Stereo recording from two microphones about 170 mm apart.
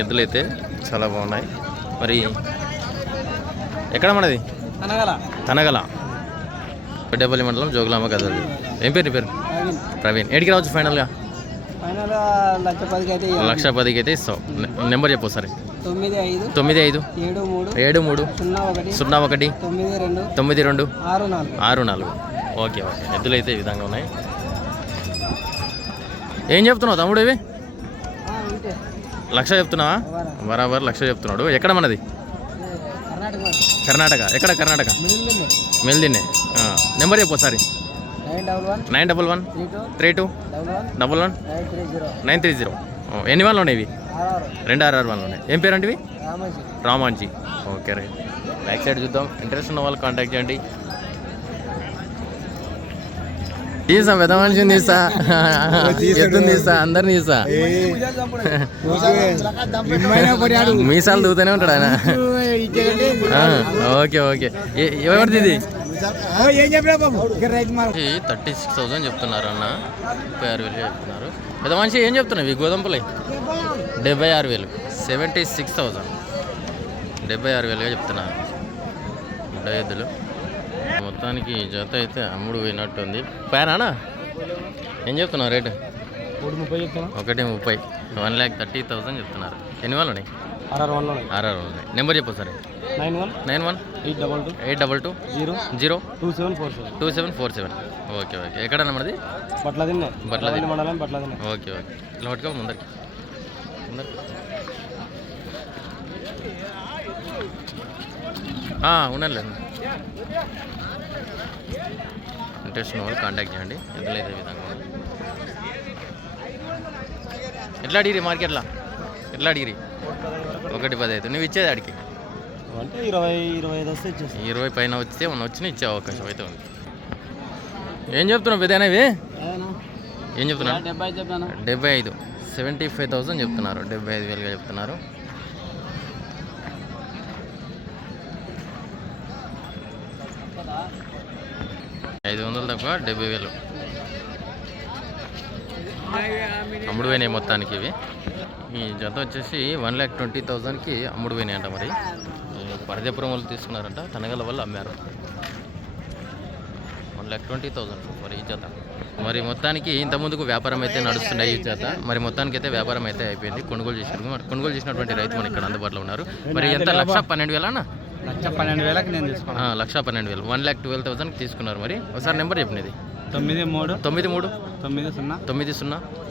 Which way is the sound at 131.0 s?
35° right (ahead or behind).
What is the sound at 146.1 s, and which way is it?
Speech, 90° right.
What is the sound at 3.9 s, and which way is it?
A man's voice, 10° right (ahead or behind).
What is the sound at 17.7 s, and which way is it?
Speech, 20° right (ahead or behind).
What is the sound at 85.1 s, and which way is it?
Speech, 10° right (ahead or behind).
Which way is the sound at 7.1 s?
10° right (ahead or behind).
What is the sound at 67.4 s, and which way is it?
A man's voice, 65° right (ahead or behind).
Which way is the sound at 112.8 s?
10° right (ahead or behind).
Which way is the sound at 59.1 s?
45° right (ahead or behind).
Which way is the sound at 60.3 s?
35° right (ahead or behind).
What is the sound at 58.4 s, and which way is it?
Speech, 20° right (ahead or behind).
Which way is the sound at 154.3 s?
5° right (ahead or behind).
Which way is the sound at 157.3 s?
5° left (ahead or behind).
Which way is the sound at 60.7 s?
15° right (ahead or behind).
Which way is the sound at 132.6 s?
10° right (ahead or behind).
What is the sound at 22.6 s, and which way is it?
Speech, 5° right (ahead or behind).